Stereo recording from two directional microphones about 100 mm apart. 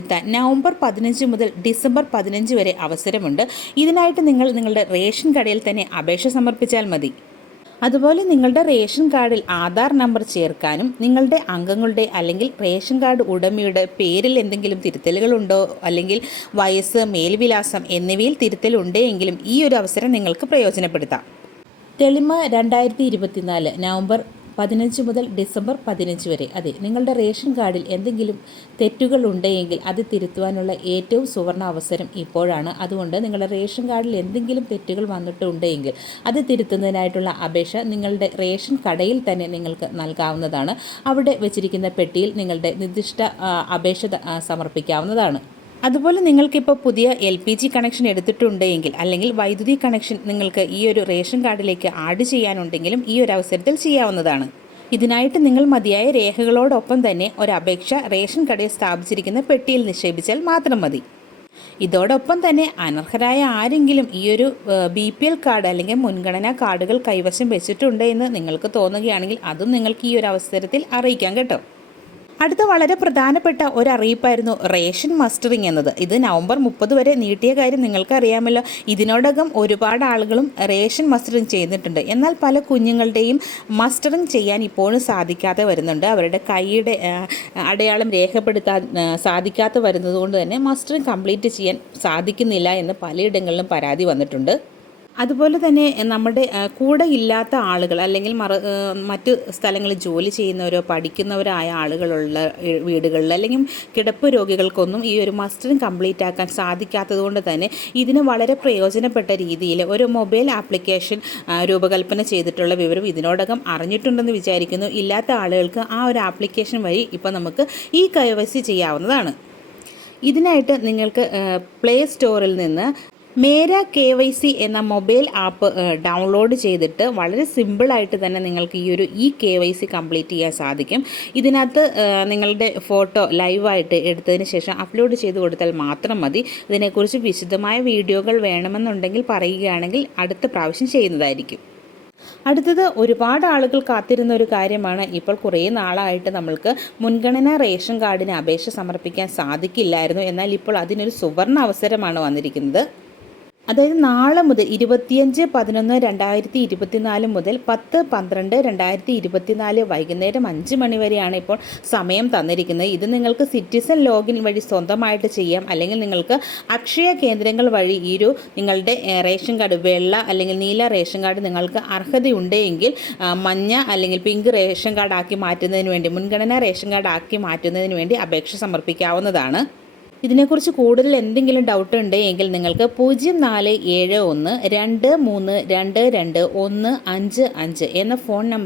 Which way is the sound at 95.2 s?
35° left (ahead or behind).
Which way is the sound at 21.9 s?
50° left (ahead or behind).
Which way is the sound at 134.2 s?
50° left (ahead or behind).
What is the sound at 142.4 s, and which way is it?
A woman's voice, 30° left (ahead or behind).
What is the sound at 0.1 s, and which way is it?
A woman's voice, 50° left (ahead or behind).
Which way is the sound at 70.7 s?
40° left (ahead or behind).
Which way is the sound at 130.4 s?
50° left (ahead or behind).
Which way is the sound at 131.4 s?
40° left (ahead or behind).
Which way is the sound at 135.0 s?
30° left (ahead or behind).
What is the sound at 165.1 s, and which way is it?
A woman's voice, 40° left (ahead or behind).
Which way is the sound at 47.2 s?
50° left (ahead or behind).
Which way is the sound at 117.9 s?
30° left (ahead or behind).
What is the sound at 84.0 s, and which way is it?
Speech, 45° left (ahead or behind).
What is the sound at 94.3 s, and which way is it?
Speech, 60° left (ahead or behind).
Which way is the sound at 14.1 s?
45° left (ahead or behind).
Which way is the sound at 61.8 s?
40° left (ahead or behind).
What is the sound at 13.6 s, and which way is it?
Speech, 35° left (ahead or behind).